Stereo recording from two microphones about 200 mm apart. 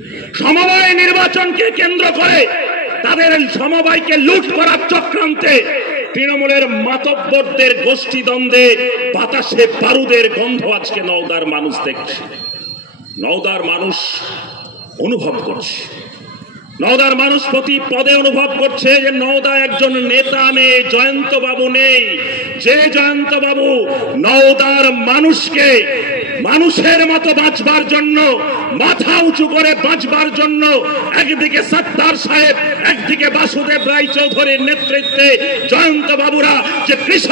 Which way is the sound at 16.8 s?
50° right (ahead or behind).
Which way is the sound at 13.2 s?
50° right (ahead or behind).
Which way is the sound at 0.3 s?
50° right (ahead or behind).